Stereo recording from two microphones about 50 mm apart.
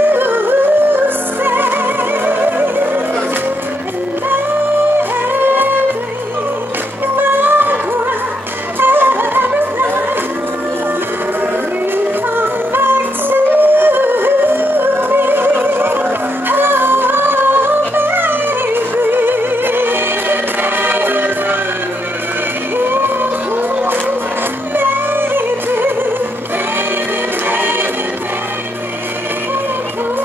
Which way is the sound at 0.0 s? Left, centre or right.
Right.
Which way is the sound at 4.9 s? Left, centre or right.
Right.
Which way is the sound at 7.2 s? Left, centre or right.
Right.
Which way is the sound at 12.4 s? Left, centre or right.
Right.